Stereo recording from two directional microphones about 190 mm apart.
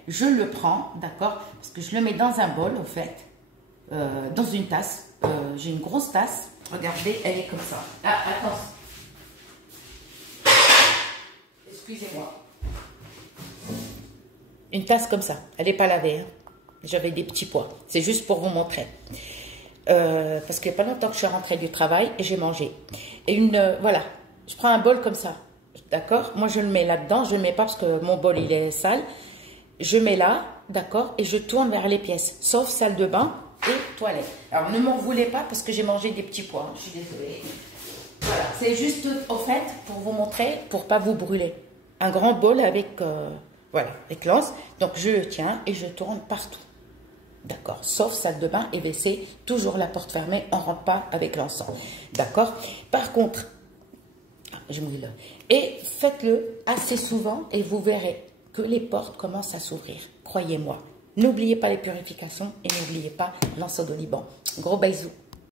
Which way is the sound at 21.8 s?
30° right (ahead or behind).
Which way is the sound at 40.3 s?
30° right (ahead or behind).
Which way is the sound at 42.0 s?
35° right (ahead or behind).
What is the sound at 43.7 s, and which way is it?
Speech, 40° right (ahead or behind).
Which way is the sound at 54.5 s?
30° right (ahead or behind).